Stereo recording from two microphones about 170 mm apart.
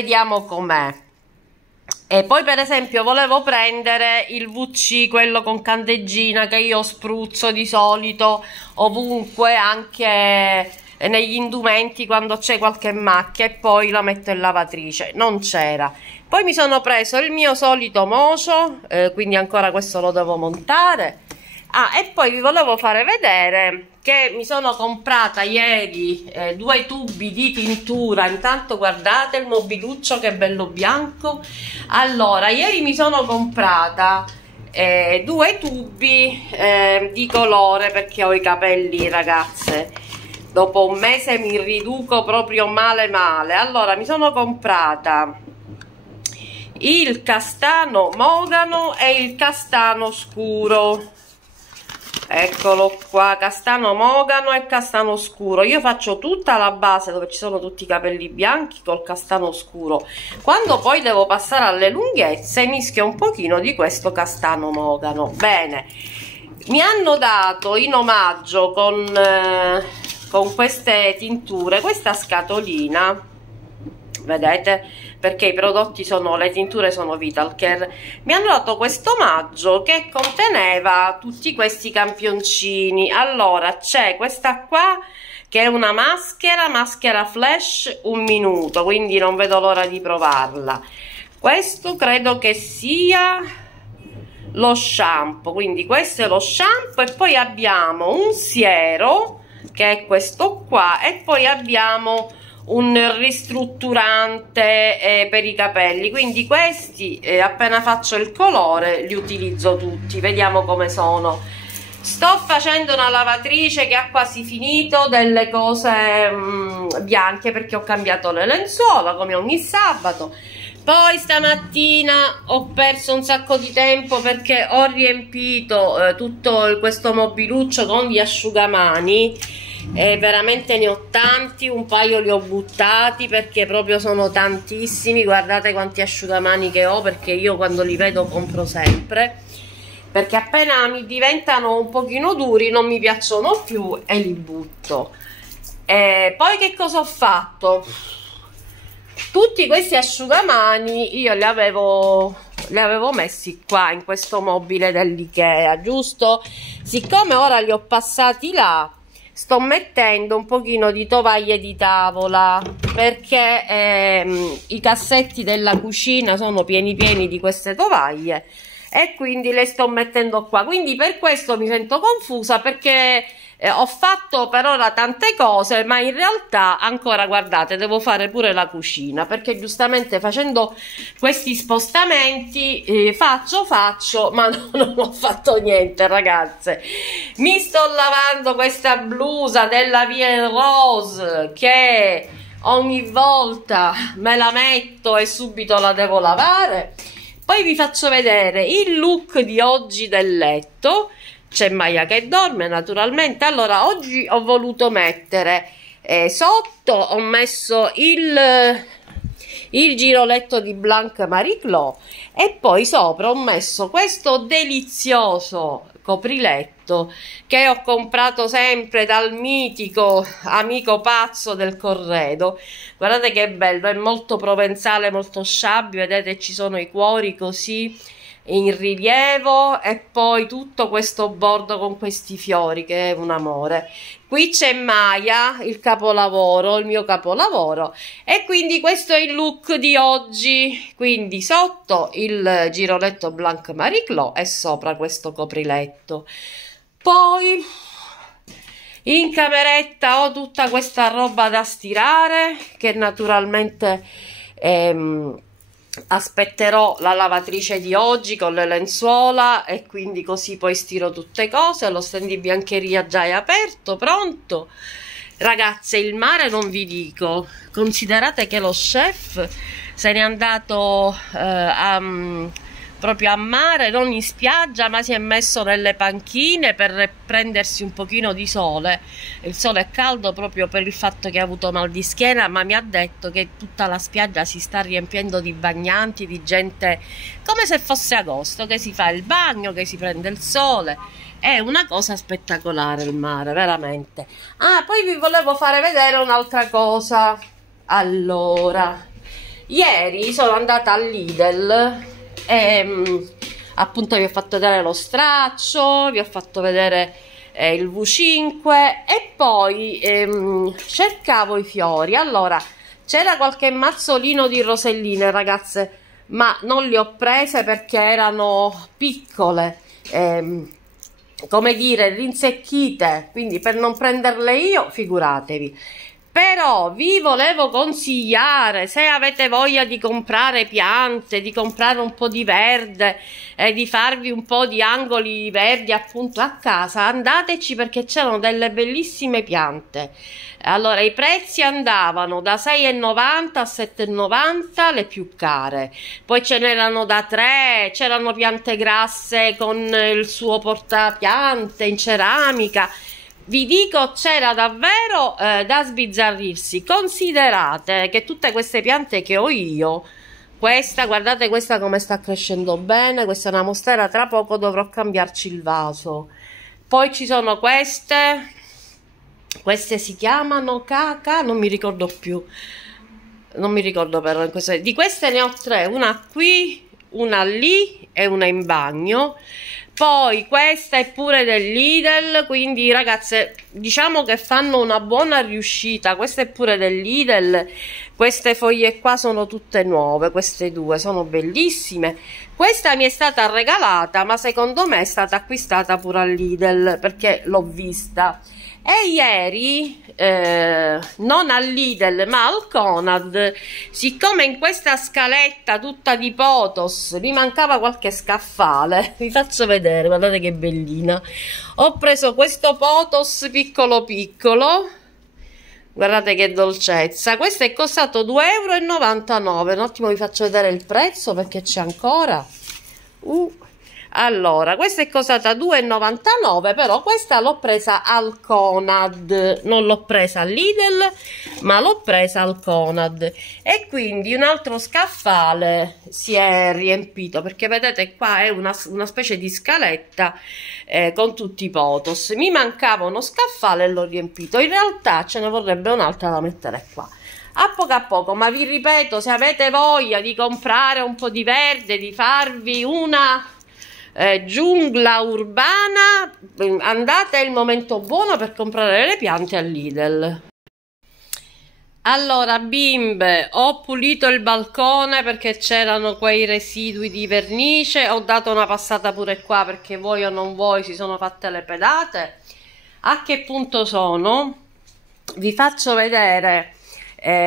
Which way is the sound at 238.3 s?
5° left (ahead or behind).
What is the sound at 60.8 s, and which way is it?
Speech, 20° left (ahead or behind).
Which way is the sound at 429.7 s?
40° left (ahead or behind).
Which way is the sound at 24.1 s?
10° left (ahead or behind).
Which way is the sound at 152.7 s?
15° left (ahead or behind).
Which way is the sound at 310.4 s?
20° left (ahead or behind).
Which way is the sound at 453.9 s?
5° left (ahead or behind).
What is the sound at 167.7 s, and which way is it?
A woman's voice, 10° left (ahead or behind).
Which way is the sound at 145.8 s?
10° left (ahead or behind).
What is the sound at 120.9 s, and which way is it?
A woman's voice, 30° left (ahead or behind).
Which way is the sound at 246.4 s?
15° left (ahead or behind).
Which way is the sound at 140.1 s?
25° left (ahead or behind).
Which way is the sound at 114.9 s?
10° left (ahead or behind).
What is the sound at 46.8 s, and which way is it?
Speech, 15° left (ahead or behind).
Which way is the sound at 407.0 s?
25° left (ahead or behind).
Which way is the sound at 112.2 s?
10° left (ahead or behind).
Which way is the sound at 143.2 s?
10° left (ahead or behind).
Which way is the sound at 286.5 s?
10° right (ahead or behind).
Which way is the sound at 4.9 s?
45° right (ahead or behind).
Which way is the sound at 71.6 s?
15° left (ahead or behind).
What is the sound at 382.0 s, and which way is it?
A woman's voice, 15° left (ahead or behind).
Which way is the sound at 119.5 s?
15° left (ahead or behind).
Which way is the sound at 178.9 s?
10° left (ahead or behind).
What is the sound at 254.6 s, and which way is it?
Speech, 30° left (ahead or behind).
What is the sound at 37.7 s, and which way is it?
Speech, 10° left (ahead or behind).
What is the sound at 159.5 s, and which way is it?
A woman's voice, 15° left (ahead or behind).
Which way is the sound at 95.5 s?
10° left (ahead or behind).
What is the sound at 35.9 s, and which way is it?
Speech, 20° left (ahead or behind).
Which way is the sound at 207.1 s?
25° left (ahead or behind).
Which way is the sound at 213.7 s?
10° left (ahead or behind).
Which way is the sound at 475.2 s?
15° left (ahead or behind).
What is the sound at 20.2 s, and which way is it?
Speech, 20° right (ahead or behind).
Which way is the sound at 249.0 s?
10° left (ahead or behind).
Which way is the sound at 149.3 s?
15° left (ahead or behind).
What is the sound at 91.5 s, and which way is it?
Speech, 15° left (ahead or behind).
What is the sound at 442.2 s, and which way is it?
Speech, 5° left (ahead or behind).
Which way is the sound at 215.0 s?
Centre (ahead or behind).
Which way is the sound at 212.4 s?
35° left (ahead or behind).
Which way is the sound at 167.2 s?
30° left (ahead or behind).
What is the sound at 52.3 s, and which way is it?
Speech, 10° left (ahead or behind).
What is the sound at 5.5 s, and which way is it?
Speech, 15° left (ahead or behind).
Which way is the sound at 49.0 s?
15° left (ahead or behind).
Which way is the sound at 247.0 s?
25° left (ahead or behind).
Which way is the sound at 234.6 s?
5° left (ahead or behind).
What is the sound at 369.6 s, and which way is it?
A woman's voice, centre (ahead or behind).